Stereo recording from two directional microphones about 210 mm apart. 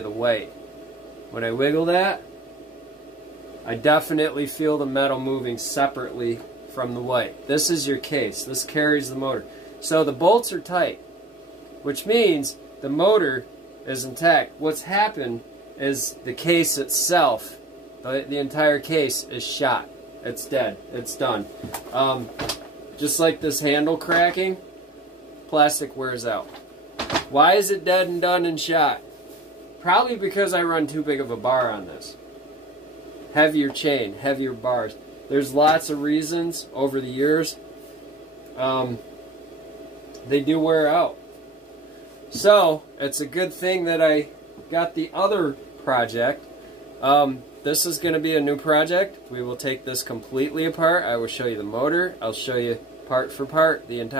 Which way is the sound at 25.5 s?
20° left (ahead or behind).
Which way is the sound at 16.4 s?
15° left (ahead or behind).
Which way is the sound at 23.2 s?
20° left (ahead or behind).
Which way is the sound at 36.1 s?
25° left (ahead or behind).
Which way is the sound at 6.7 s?
20° left (ahead or behind).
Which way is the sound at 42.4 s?
20° left (ahead or behind).